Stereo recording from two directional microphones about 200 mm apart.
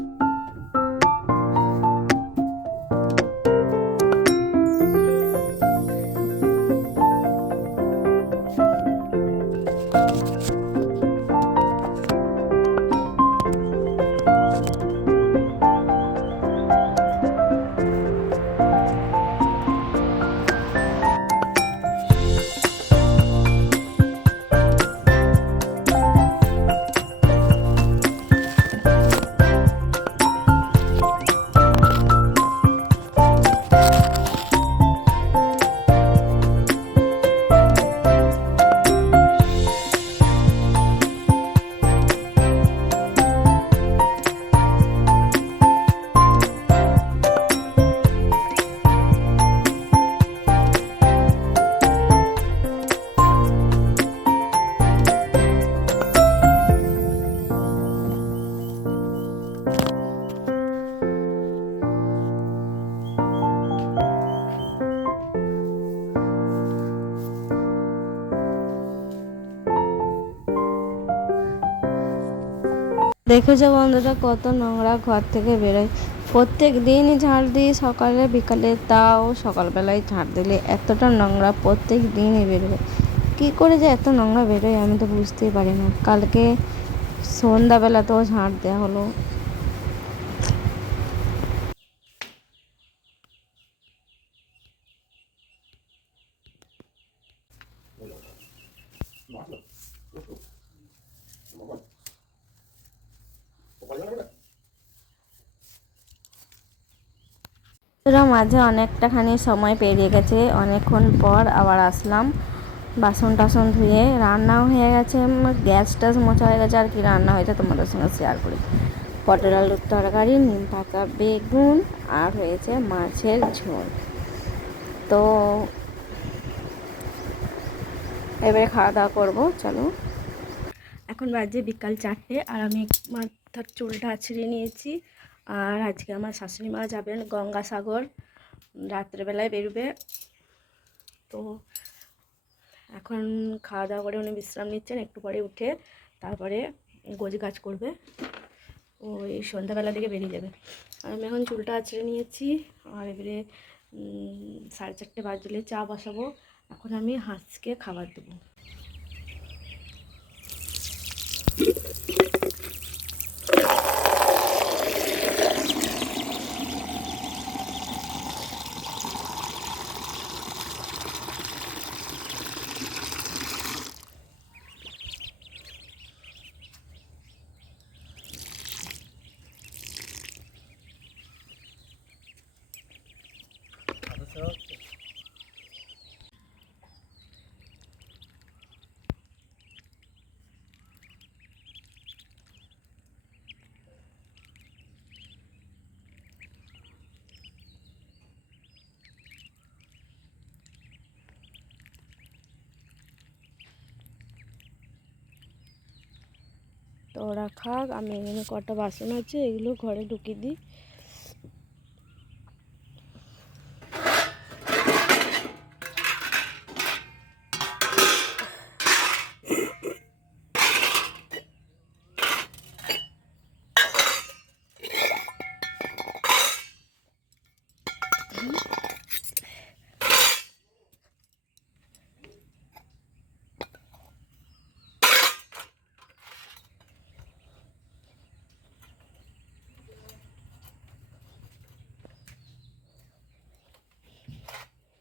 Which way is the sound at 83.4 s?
20° left (ahead or behind).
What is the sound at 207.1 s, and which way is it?
Speech, 5° right (ahead or behind).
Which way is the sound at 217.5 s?
15° right (ahead or behind).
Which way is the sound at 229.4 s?
5° left (ahead or behind).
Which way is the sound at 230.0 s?
5° right (ahead or behind).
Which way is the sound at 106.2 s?
5° left (ahead or behind).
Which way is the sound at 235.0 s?
5° left (ahead or behind).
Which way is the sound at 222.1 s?
Centre (ahead or behind).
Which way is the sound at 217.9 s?
15° right (ahead or behind).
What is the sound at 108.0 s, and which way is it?
A woman's voice, 20° left (ahead or behind).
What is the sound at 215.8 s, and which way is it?
Cutlery, 10° right (ahead or behind).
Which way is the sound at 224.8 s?
55° left (ahead or behind).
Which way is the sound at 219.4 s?
35° left (ahead or behind).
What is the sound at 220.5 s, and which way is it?
Dishes, 10° right (ahead or behind).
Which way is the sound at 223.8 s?
Centre (ahead or behind).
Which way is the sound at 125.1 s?
25° left (ahead or behind).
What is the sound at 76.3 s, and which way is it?
Speech, 30° left (ahead or behind).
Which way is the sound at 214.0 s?
5° right (ahead or behind).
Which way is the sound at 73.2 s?
30° left (ahead or behind).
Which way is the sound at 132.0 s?
5° right (ahead or behind).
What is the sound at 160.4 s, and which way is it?
Drip, centre (ahead or behind).